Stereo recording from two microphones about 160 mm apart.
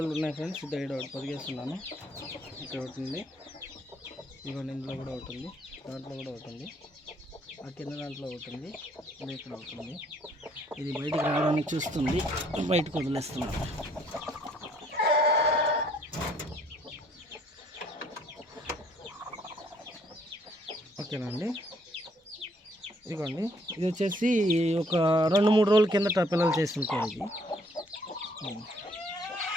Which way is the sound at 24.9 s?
30° right (ahead or behind).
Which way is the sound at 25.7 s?
25° right (ahead or behind).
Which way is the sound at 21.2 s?
15° right (ahead or behind).